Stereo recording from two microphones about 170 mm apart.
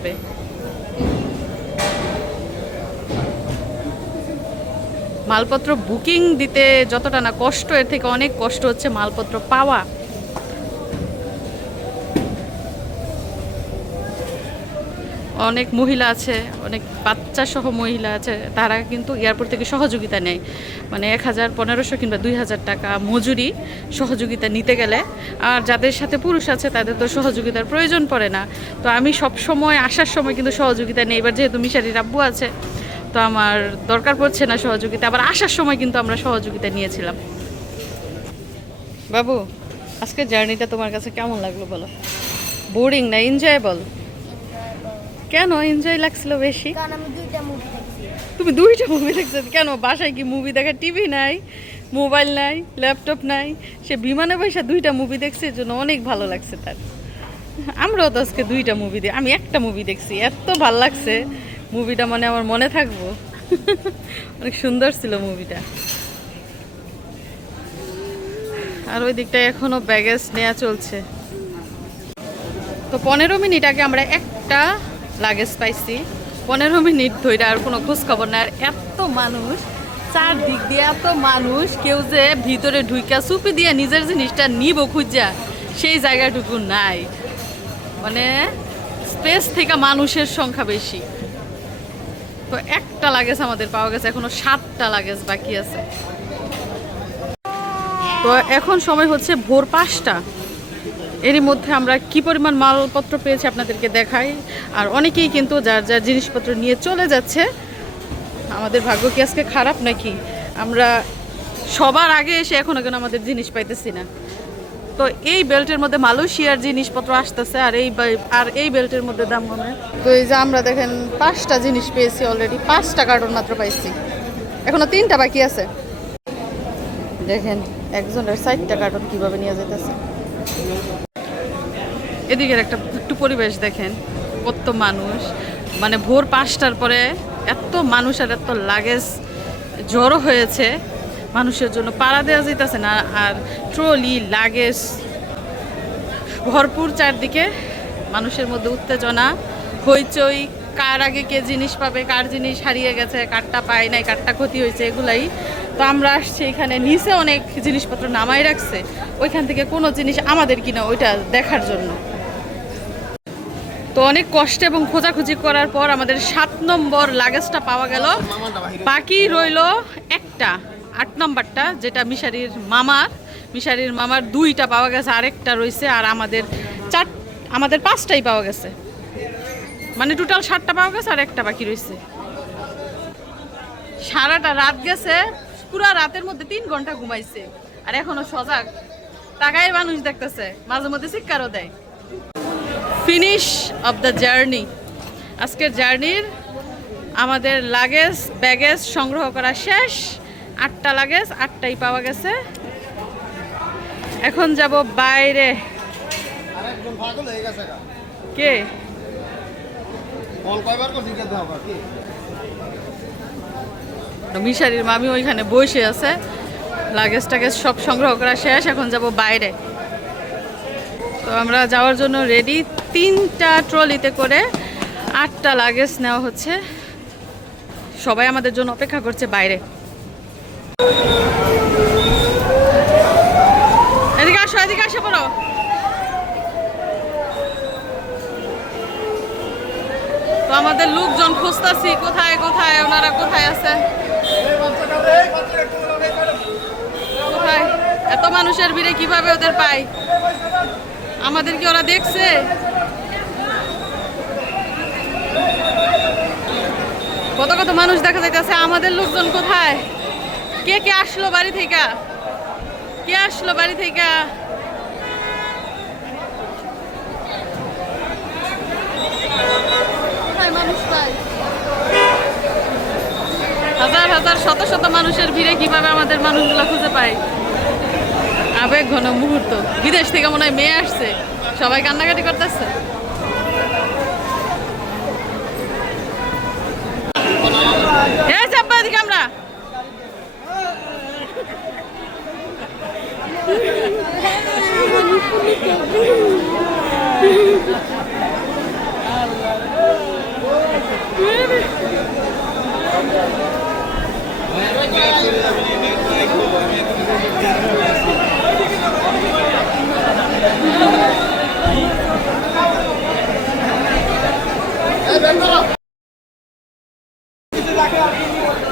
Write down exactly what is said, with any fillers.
মালপত্র বুকিং দিতে যতটা না কষ্ট, এর থেকে অনেক কষ্ট হচ্ছে মালপত্র পাওয়া। অনেক মহিলা আছে, অনেক বাচ্চা সহ মহিলা আছে, তারা কিন্তু এয়ারপোর্ট থেকে সহযোগিতা নেয়, মানে এক হাজার পনেরোশো কিংবা দুই হাজার টাকা মজুরি সহযোগিতা নিতে গেলে। আর যাদের সাথে পুরুষ আছে তাদের তো সহযোগিতার প্রয়োজন পড়ে না। তো আমি সব সময় আসার সময় কিন্তু সহযোগিতা নেই। এবার যেহেতু মিশারির আব্বু আছে তো আমার দরকার পড়ছে না সহযোগিতা। আবার আসার সময় কিন্তু আমরা সহযোগিতা নিয়েছিলাম। বাবু, আজকে জার্নিটা তোমার কাছে কেমন লাগলো বলো? বোরিং না এনজয়েবল? কেন এনজয় লাগছিল বেশি? কারণ আমি দুইটা মুভি দেখছি। তুমি দুইটা মুভি দেখছো কেন? বাসায় কি মুভি দেখার টিভি নাই, মোবাইল নাই, ল্যাপটপ নাই? সে বিমানে বসে দুইটা মুভি দেখছে, এর জন্য অনেক ভালো লাগছে তার। আমরাও তো আজকে দুইটা মুভি দেখি, আমি একটা মুভি দেখছি, এত ভালো লাগছে মুভিটা, মানে আমার মনে থাকবো। অনেক সুন্দর ছিল মুভিটা। আর ওই দিকটা এখনো ব্যাগেজ নেওয়া চলছে। তো পনেরো মিনিট আগে আমরা একটা লাগেজ পাইছি, পনেরো মিনিট ধরে আর কোনো খোঁজ খবর নাই। আর এত মানুষ, চারদিক দিয়ে এত মানুষ, কেউ যে ভিতরে ঢুইকা চুপি দিয়ে নিজের জিনিসটা নিব খুঁজা সেই জায়গাটুকু নাই, মানে স্পেস থেকে মানুষের সংখ্যা বেশি। তো একটা লাগেজ আমাদের পাওয়া গেছে, এখনো সাতটা লাগেজ বাকি আছে। তো এখন সময় হচ্ছে ভোর পাঁচটা। এরই মধ্যে আমরা কি পরিমাণ মালপত্র পেয়েছি আপনাদেরকে দেখাই। আর অনেকেই কিন্তু যার যার জিনিসপত্র নিয়ে চলে যাচ্ছে। আমাদের ভাগ্য কি আজকে খারাপ নাকি আমরা সবার আগে এসে এখনো কেন আমাদের জিনিস পাইতেছি না? তো এই বেল্টের মধ্যে মালয়েশিয়ার জিনিসপত্র আসতেছে, আর এই আর এই বেল্টের মধ্যে দাম কমে। তো এই যে আমরা দেখেন পাঁচটা জিনিস পেয়েছি অলরেডি, পাঁচটা কার্টন মাত্র পাইছি, এখনো তিনটা বাকি আছে। দেখেন একজনের ষাটটা কার্টন কিভাবে নিয়ে যেতেছে। এদিকের একটা একটু পরিবেশ দেখেন, কত মানুষ, মানে ভোর পাঁচটার পরে এত মানুষ আর এত লাগেজ জড়ো হয়েছে, মানুষের জন্য পাড়া দেওয়া যেতেছে না। আর ট্রলি লাগেজ ভরপুর, চারদিকে মানুষের মধ্যে উত্তেজনা, হইচই, কার আগে কে জিনিস পাবে, কার জিনিস হারিয়ে গেছে, কারটা পায় নাই, কারটা ক্ষতি হয়েছে, এগুলাই। তো আমরা আসছি এখানে, নিচে অনেক জিনিসপত্র নামাই রাখছে, ওইখান থেকে কোনো জিনিস আমাদের কিনা ওইটা দেখার জন্য। তো অনেক কষ্ট এবং খোঁজাখুঁজি করার পর আমাদের সাত নম্বর লাগেজটা পাওয়া গেল। বাকি রইল একটা, আট নম্বরটা, যেটা মিশারির মামার মিশারির মামার দুইটা পাওয়া গেছে, আরেকটা রয়েছে। আর আমাদের চার আমাদের পাঁচটাই পাওয়া গেছে। মানে টোটাল সাতটা পাওয়া গেছে আর একটা বাকি রয়েছে। সারাটা রাত গেছে, পুরা রাতের মধ্যে তিন ঘন্টা ঘুমাইছে আর এখনো সজাগ। টাকায় মানুষ দেখতেছে, মাঝে মধ্যে শিক্ষারও দেয়। Finish of the journey. আজকের জার্নির আমাদের লাগেজ ব্যাগেজ সংগ্রহ করা শেষ। আটটা লাগেজ, আটটাই পাওয়া গেছে। এখন যাব বাইরে। কে মিশারির মামি ওইখানে বসে আছে। লাগেজ টাগেজ সব সংগ্রহ করা শেষ, এখন যাব বাইরে। তো আমরা যাওয়ার জন্য রেডি। তিনটা ট্রলিতে করে আটটা লাগেজ নেওয়া হচ্ছে। সবাই আমাদের জন্য অপেক্ষা করছে বাইরে। এদিকে আসো, এদিকে আসো পড়ো। তো আমাদের লোকজন খুঁজতেছি কোথায় কোথায়, ওনারা কোথায় আছে, কোথায় এত মানুষের ভিড়ে কিভাবে ওদের পাই? আমাদের কি ওরা দেখছে? কত কত মানুষ দেখা যাইতেছে। আমাদের লোকজন কোথায়? কে কে আসলো বাড়ি থেকে? কে আসলো বাড়ি থেকে? মানুষ পাই হাজার হাজার শত শত মানুষের ভিড়ে কিভাবে আমাদের মানুষগুলা খুঁজে পায়? আবেগ ঘন মুহূর্ত। বিদেশ থেকে মনে হয় মেয়ে আসছে, সবাই কান্নাকাটি করতেছে। আমরা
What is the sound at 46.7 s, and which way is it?
A woman's voice, 15° right (ahead or behind).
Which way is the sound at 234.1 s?
5° left (ahead or behind).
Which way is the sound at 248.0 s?
Centre (ahead or behind).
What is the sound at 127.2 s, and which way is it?
A woman's voice, 5° right (ahead or behind).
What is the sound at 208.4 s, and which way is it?
A woman's voice, 5° left (ahead or behind).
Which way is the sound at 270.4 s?
15° right (ahead or behind).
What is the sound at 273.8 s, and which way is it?
Speech, 5° right (ahead or behind).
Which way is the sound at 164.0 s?
5° left (ahead or behind).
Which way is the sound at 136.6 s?
Centre (ahead or behind).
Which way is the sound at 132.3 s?
5° right (ahead or behind).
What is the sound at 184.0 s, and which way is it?
Speech, 5° right (ahead or behind).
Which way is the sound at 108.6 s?
Centre (ahead or behind).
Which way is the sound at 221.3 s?
Centre (ahead or behind).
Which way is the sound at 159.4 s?
5° right (ahead or behind).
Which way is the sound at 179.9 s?
Centre (ahead or behind).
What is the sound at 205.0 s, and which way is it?
A woman's voice, 5° left (ahead or behind).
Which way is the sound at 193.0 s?
Centre (ahead or behind).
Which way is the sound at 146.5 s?
Centre (ahead or behind).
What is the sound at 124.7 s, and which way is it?
Speech, centre (ahead or behind).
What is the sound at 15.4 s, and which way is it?
Speech, centre (ahead or behind).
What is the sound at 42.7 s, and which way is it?
A man's voice, 5° left (ahead or behind).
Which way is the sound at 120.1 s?
Centre (ahead or behind).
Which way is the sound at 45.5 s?
5° left (ahead or behind).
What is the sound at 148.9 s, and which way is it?
A woman's voice, centre (ahead or behind).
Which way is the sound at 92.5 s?
Centre (ahead or behind).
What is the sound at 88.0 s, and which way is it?
A woman's voice, 10° right (ahead or behind).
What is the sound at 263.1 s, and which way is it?
Speech, centre (ahead or behind).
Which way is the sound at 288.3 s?
5° left (ahead or behind).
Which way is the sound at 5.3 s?
Centre (ahead or behind).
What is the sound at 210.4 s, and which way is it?
Speech, 45° left (ahead or behind).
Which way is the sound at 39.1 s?
Centre (ahead or behind).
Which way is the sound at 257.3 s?
5° right (ahead or behind).